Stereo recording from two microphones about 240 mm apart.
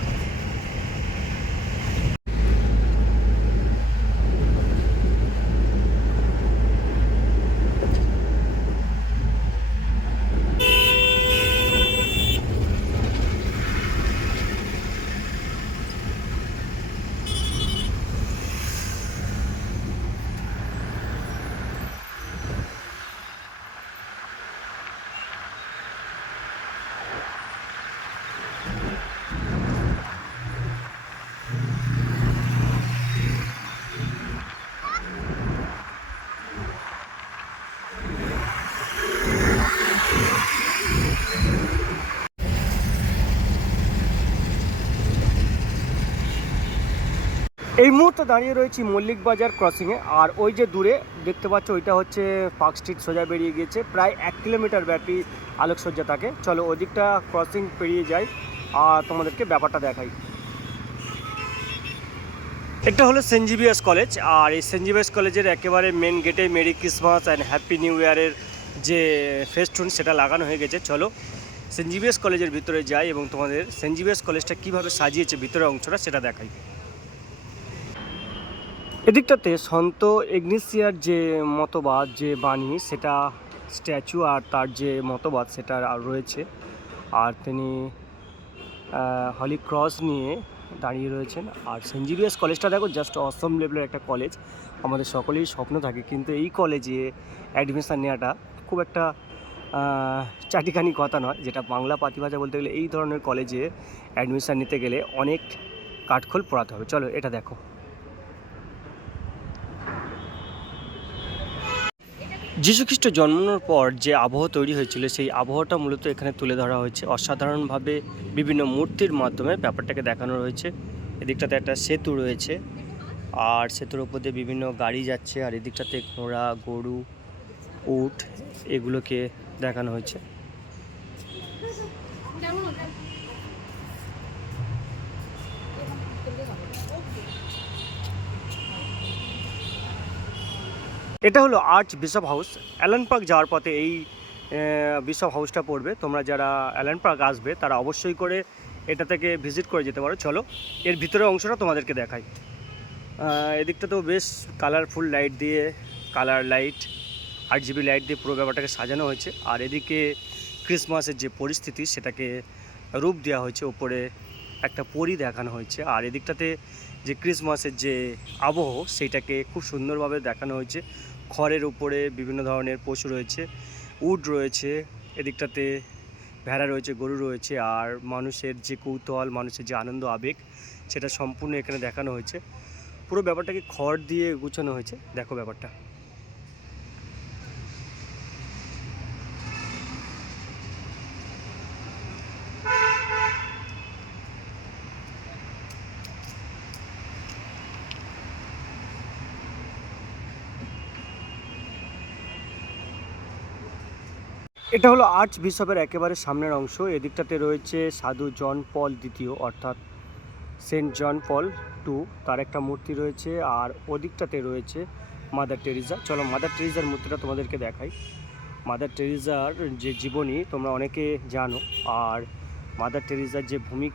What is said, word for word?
এই মুহূর্তে দাঁড়িয়ে রয়েছি মল্লিক বাজার ক্রসিংয়ে। আর ওই যে দূরে দেখতে পাচ্ছ ওইটা হচ্ছে পার্ক স্ট্রিট, সোজা বেরিয়ে গিয়েছে। প্রায় এক কিলোমিটার ব্যাপী আলোকসজ্জা থাকে। চলো ওদিকটা ক্রসিং পেরিয়ে যাই আর তোমাদেরকে ব্যাপারটা দেখাই। এটা হলো সেন্ট জেভিয়ার্স কলেজ। আর এই সেন্ট জেভিয়ার্স কলেজের একেবারে মেন গেটে merry Christmas and happy new ইয়ারের যে ফেস্টুন সেটা লাগানো হয়ে গেছে। চলো সেন্ট জেভিয়ার্স কলেজের ভিতরে যাই এবং তোমাদের সেন্ট জেভিয়ার্স কলেজটা কীভাবে সাজিয়েছে ভিতরের অংশটা সেটা দেখাই। এদিকটাতে সন্ত ইগনেসিয়ার যে মতবাদ, যে বাণী, সেটা স্ট্যাচু আর তার যে মতবাদ সেটা রয়েছে। আর তিনি হলি ক্রস নিয়ে দাঁড়িয়ে রয়েছেন। আর সেন্ট জেভিয়ার্স কলেজটা দেখো জাস্ট অসম লেভেলের একটা কলেজ। আমাদের সকলেই স্বপ্ন থাকে, কিন্তু এই কলেজে অ্যাডমিশান নেওয়াটা খুব একটা চাটিখানি কথা নয়। যেটা বাংলা পাতি ভাষা বলতে গেলে এই ধরনের কলেজে অ্যাডমিশান নিতে গেলে অনেক কাঠখোল পোড়াতে হবে। চলো এটা দেখো। যীশুখ্রিস্ট জন্মানোর পর যে আবহ তৈরি হয়েছিল সেই আবহটা মূলত এখানে তুলে ধরা হয়েছে। অসাধারণভাবে বিভিন্ন মূর্তির মাধ্যমে ব্যাপারটাকে দেখানো রয়েছে। এদিকটাতে একটা সেতু রয়েছে আর সেতুর ওপর দিয়ে বিভিন্ন গাড়ি যাচ্ছে। আর এদিকটাতে ঘোড়া, গরু, উট এগুলোকে দেখানো হয়েছে। এটা হলো arch bishop house. Allen park যাওয়ার পথে এই বিশপ হাউসটা পড়বে। তোমরা যারা অ্যালেন পার্ক আসবে তারা অবশ্যই করে এটা থেকে ভিজিট করে যেতে পারো। চলো এর ভিতরের অংশটা তোমাদেরকে দেখাই। এদিকটাতেও বেশ কালারফুল লাইট দিয়ে, কালার লাইট, আট জিবি লাইট দিয়ে পুরো ব্যাপারটাকে সাজানো হয়েছে। আর এদিকে ক্রিসমাসের যে পরিস্থিতি সেটাকে রূপ দেওয়া হয়েছে। ওপরে একটা পরী দেখানো হয়েছে। আর এদিকটাতে যে ক্রিসমাসের যে আবহ সেইটাকে খুব সুন্দরভাবে দেখানো হয়েছে। খড়ের উপরে বিভিন্ন ধরনের পশু রয়েছে, উট রয়েছে, এদিকটাতে ভেড়া রয়েছে, গরু রয়েছে। আর মানুষের যে কৌতূহল, মানুষের যে আনন্দ আবেগ সেটা সম্পূর্ণ এখানে দেখানো হয়েছে। পুরো ব্যাপারটাকে খড় দিয়ে গুছানো হয়েছে। দেখো ব্যাপারটা। এটা হলো আর্চ বিশপের একেবারে সামনের অংশ। এদিকটাতে রয়েছে সাধু জন পল দ্বিতীয় অর্থাৎ সেন্ট জন পল টু, তার একটা মূর্তি রয়েছে। আর ওদিকটাতে রয়েছে মাদার টেরিজা। চলো মাদার টেরিজার মূর্তিটা তোমাদেরকে দেখাই। মাদার টেরিজার যে জীবনী তোমরা অনেকে জানো। আর মাদার টেরিজার যে ভূমিকা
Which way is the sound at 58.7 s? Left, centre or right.
Centre.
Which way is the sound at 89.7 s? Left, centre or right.
Centre.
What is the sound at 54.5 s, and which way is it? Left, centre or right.
Speech, centre.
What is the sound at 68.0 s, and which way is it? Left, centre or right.
Speech, right.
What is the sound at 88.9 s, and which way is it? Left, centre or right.
Speech, centre.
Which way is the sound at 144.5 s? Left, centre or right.
Centre.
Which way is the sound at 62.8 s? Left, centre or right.
Right.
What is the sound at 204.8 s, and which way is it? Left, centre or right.
Speech, centre.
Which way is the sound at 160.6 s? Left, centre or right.
Centre.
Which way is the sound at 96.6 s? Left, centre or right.
Centre.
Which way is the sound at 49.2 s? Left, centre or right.
Centre.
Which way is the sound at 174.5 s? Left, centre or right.
Centre.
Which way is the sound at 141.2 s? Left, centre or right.
Centre.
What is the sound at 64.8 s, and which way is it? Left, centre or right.
Speech, right.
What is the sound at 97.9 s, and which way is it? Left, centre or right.
Speech, centre.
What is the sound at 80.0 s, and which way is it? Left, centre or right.
Speech, centre.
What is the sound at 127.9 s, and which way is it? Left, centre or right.
Speech, centre.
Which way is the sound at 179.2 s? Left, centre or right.
Centre.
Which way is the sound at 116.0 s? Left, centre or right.
Right.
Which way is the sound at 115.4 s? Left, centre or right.
Centre.